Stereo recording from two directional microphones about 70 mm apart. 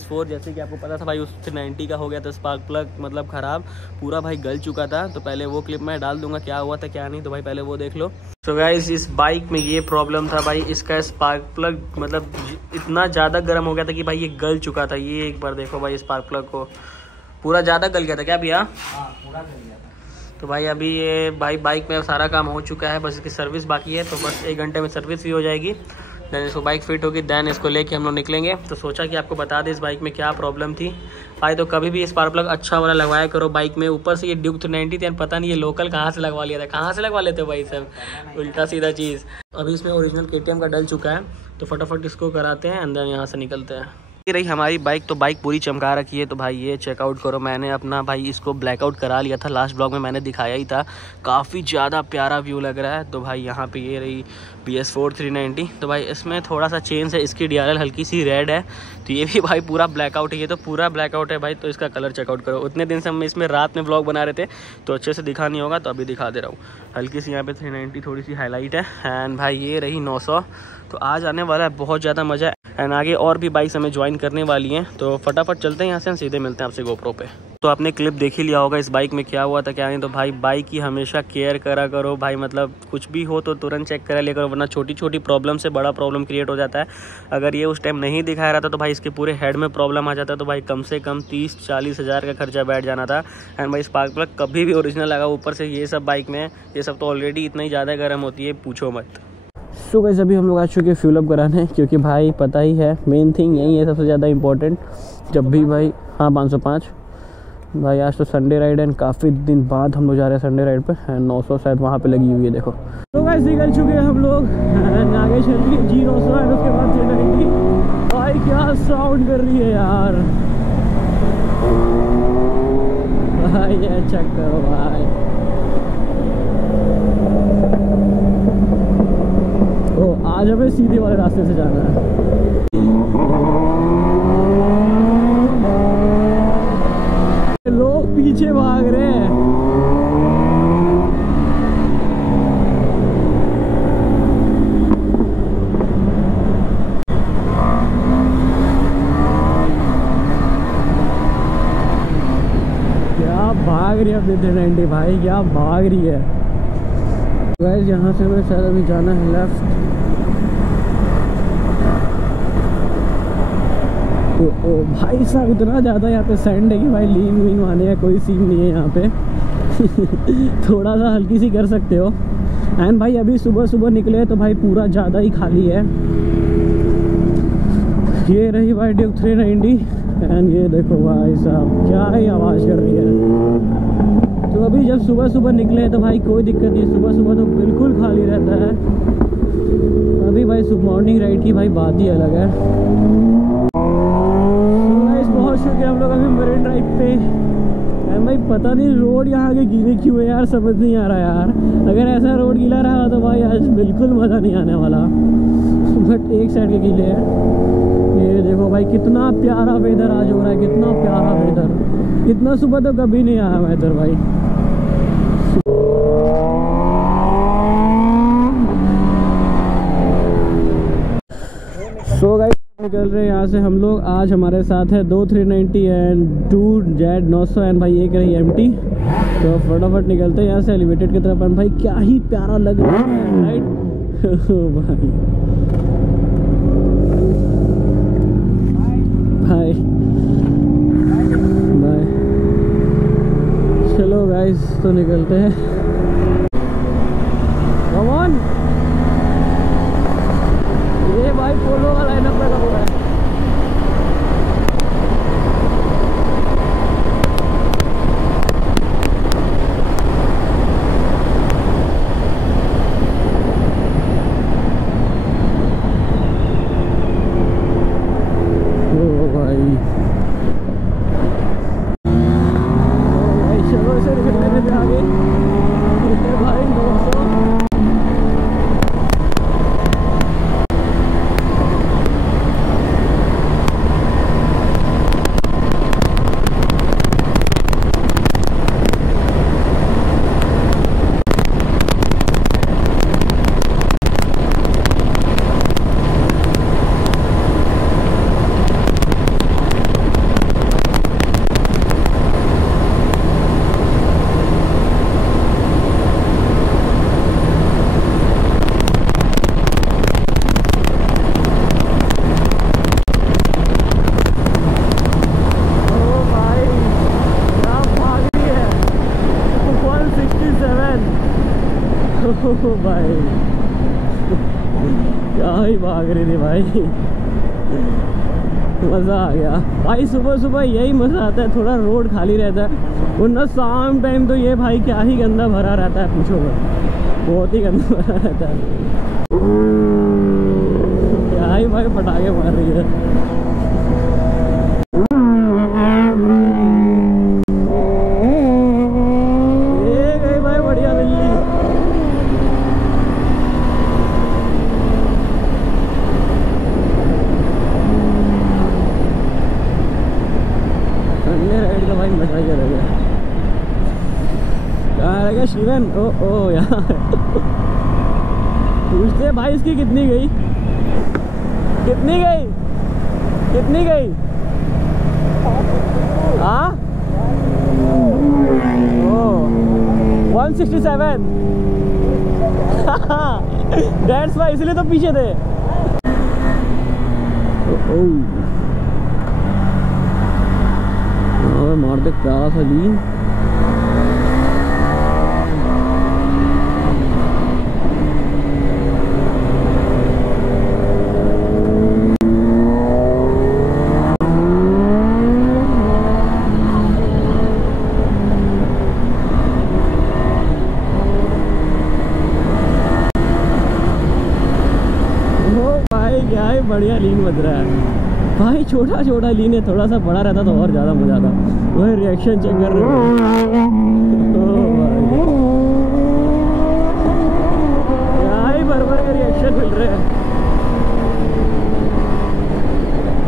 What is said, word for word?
Four जैसे कि आपको पता था भाई उस थ्री नाइन्टी का हो गया था स्पार्क प्लग मतलब ख़राब, पूरा भाई गल चुका था। तो पहले वो क्लिप मैं डाल दूंगा क्या हुआ था क्या नहीं, तो भाई पहले वो देख लो। सो गाइस इस बाइक में ये प्रॉब्लम था भाई, इसका स्पार्क प्लग मतलब इतना ज़्यादा गर्म हो गया था कि भाई ये गल चुका था। ये एक बार देखो भाई स्पार्क प्लग को पूरा ज़्यादा गल गया था क्या भैया? हाँ पूरा गल गया था। तो भाई अभी ये भाई बाइक में सारा काम हो चुका है, बस इसकी सर्विस बाकी है। तो बस एक घंटे में सर्विस भी हो जाएगी, दैन इसको बाइक फिट होगी, दैन इसको लेके हम लोग निकलेंगे। तो सोचा कि आपको बता दें इस बाइक में क्या प्रॉब्लम थी भाई। तो कभी भी स्पार्क प्लग अच्छा वाला लगवाया करो बाइक में। ऊपर से ये ड्यूक थ्री नाइन्टी थी, पता नहीं ये लोकल कहाँ से लगवा लिया था, कहाँ से लगवा लेते हो भाई सब उल्टा सीधा चीज़। अभी इसमें ओरिजिनल के टी एम का डल चुका है, तो फटाफट इसको कराते हैं अंदर, यहाँ से निकलते हैं। ये रही हमारी बाइक, तो बाइक पूरी चमका रखी है। तो भाई ये चेकआउट करो, मैंने अपना भाई इसको ब्लैकआउट करा लिया था, लास्ट ब्लॉग में मैंने दिखाया ही था। काफ़ी ज़्यादा प्यारा व्यू लग रहा है। तो भाई यहाँ पे ये रही B S four three ninety. तो भाई इसमें थोड़ा सा चेंज है, इसकी डी आर एल हल्की सी रेड है, तो ये भी भाई पूरा ब्लैकआउट है। ये तो पूरा ब्लैकआउट है भाई, तो इसका कलर चेकआउट करो। उतने दिन से हम इसमें रात में ब्लॉग बना रहे थे तो अच्छे से दिखा नहीं होगा, तो अभी दिखा दे रहा हूँ। हल्की सी यहाँ पे थ्री नाइन्टी थोड़ी सी हाईलाइट है। एंड भाई ये रही नौ सौ। तो आज आने वाला है बहुत ज़्यादा मज़ा है, एंड आगे और भी बाइक्स हमें ज्वाइन करने वाली हैं। तो फटाफट चलते हैं यहाँ से, हम सीधे मिलते हैं आपसे गोप्रो पे। तो आपने क्लिप देख ही लिया होगा इस बाइक में क्या हुआ था क्या नहीं। तो भाई बाइक की हमेशा केयर करा करो भाई, मतलब कुछ भी हो तो तुरंत चेक करा लिया करो, वरना छोटी छोटी प्रॉब्लम से बड़ा प्रॉब्लम क्रिएट हो जाता है। अगर ये उस टाइम नहीं दिखाया रहा था तो भाई इसके पूरे हेड में प्रॉब्लम आ जाता है। तो भाई कम से कम तीस चालीस हज़ार का खर्चा बैठ जाना था। एंड भाई स्पार्क प्लग कभी भी ओरिजिनल लगा, ऊपर से ये सब बाइक में ये सब तो ऑलरेडी इतना ही ज़्यादा गर्म होती है, पूछो मत। सो गाइस अभी हम लोग आ चुके फ्यूल अप कराने, क्योंकि भाई पता ही है मेन थिंग यही है सबसे ज़्यादा इंपॉर्टेंट। जब भी भाई हाँ पाँच सौ पाँच भाई आज तो संडे राइड है, काफ़ी दिन बाद हम लोग जा रहे हैं संडे राइड पे। एंड नौ सौ शायद वहाँ पे लगी हुई है, देखो। तो गाइस निकल चुके हैं हम लोग, आगे चल रही है जी नौ सौ, उसके बाद चल रही भाई क्या साउंड कर रही है यार भाई, ये चेक करो भाई। तो आज हमें सीधे वाले रास्ते से जाना है। लोग पीछे भाग रहे हैं, क्या भाग रही है अपनी थ्री नाइन्टी भाई, क्या भाग रही है। गाइस यहाँ से हमें शायद अभी जाना है लेफ्ट। तो ओ भाई साहब इतना ज़्यादा यहाँ पे सैंड है कि भाई लीन वीन आने का कोई सीन नहीं है यहाँ पे थोड़ा सा हल्की सी कर सकते हो। एंड भाई अभी सुबह सुबह निकले तो भाई पूरा ज़्यादा ही खाली है। ये रही भाई ड्यूक थ्री नाइन्टी। एंड ये देखो भाई साहब क्या ही आवाज़ कर रही है। तो अभी जब सुबह सुबह निकले तो भाई कोई दिक्कत नहीं, सुबह सुबह तो बिल्कुल खाली रहता है। अभी भाई सुबह मॉर्निंग राइड की भाई बात ही अलग है। पहुंच चुके हम लोग अभी मरीन ड्राइव पे। एंड भाई पता नहीं रोड यहाँ के गीले क्यों है यार, समझ नहीं आ रहा यार। अगर ऐसा रोड गीला रहा तो भाई आज बिल्कुल मज़ा नहीं आने वाला, बट एक साइड के गीले हैं। ये देखो भाई कितना प्यारा वेदर आज हो रहा है, कितना प्यारा वेदर। इतना सुबह तो कभी नहीं आया वेदर भाई। सो गाइस निकल रहे हैं यहाँ से हम लोग। आज हमारे साथ है दो three ninety and to Z नौ सौ एंड भाई एक रही एम टी। तो फटाफट निकलते हैं यहाँ से एलिवेटेड की तरफ। एंड भाई क्या ही प्यारा लग रहा है राइट भाई भाई बाय। चलो गाइस तो निकलते हैं। कम ऑन, ये भाई पोलो का लाइनअप लगा हुआ है। ओ भाई चलो से निकलने पे आगे भाई नौ सौ भाई क्या ही भाग रही थी भाई, मज़ा आ गया भाई। सुबह सुबह यही मज़ा आता है, थोड़ा रोड खाली रहता है, वरना शाम टाइम तो ये भाई क्या ही गंदा भरा रहता है, पूछो मत, बहुत ही गंदा भरा रहता है। क्या ही भाई पटाखे मार रही है। शिवन ओ ओ यार पूछते भाई इसकी कितनी गई कितनी गई कितनी गई हाँ ओ one sixty seven that's why, इसलिए तो पीछे थे। ओ, ओ मार दे प्यारा सा लीन। बढ़िया लीन बज रहा है भाई, छोटा छोटा लीन है, थोड़ा सा बड़ा रहता तो और ज़्यादा मजा आता। वही रिएक्शन चेक कर रहे हो भाई, भर भर के रिएक्शन मिल रहे हैं।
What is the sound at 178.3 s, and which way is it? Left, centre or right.
Speech, left.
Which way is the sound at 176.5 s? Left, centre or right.
Left.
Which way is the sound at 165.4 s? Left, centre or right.
Left.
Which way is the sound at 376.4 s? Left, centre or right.
Centre.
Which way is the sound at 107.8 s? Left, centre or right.
Centre.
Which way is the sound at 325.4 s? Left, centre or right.
Left.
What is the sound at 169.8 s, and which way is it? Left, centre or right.
Speech, centre.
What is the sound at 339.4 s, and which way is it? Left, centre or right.
Vehicle, left.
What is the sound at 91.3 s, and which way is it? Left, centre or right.
Speech, centre.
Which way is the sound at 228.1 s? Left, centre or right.
Left.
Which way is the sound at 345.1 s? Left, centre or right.
Left.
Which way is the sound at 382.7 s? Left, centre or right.
Centre.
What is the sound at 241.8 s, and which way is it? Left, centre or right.
Vehicle, left.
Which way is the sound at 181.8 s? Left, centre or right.
Left.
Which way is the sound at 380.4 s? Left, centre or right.
Centre.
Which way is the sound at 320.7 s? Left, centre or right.
Left.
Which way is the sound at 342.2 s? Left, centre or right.
Left.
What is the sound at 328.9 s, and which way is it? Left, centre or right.
Speech, left.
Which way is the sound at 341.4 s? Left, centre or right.
Left.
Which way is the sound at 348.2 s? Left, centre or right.
Left.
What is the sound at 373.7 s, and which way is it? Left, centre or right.
Speech, centre.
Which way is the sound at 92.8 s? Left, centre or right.
Left.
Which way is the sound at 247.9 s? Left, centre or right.
Left.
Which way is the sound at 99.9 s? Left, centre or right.
Centre.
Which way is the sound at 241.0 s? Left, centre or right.
Left.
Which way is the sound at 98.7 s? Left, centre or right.
Centre.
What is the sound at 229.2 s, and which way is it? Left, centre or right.
Speech, left.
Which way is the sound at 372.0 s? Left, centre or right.
Left.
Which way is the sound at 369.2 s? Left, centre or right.
Left.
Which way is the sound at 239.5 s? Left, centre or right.
Left.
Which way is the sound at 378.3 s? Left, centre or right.
Left.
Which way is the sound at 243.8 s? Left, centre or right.
Left.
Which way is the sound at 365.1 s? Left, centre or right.
Centre.